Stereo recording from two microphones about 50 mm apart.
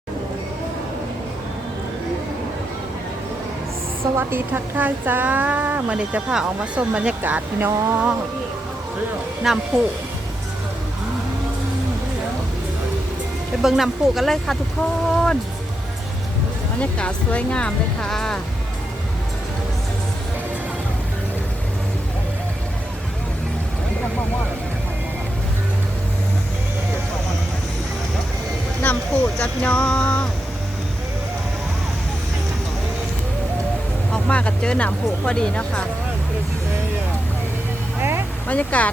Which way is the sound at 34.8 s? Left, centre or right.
Left.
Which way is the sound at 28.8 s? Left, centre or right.
Left.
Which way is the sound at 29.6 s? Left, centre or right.
Left.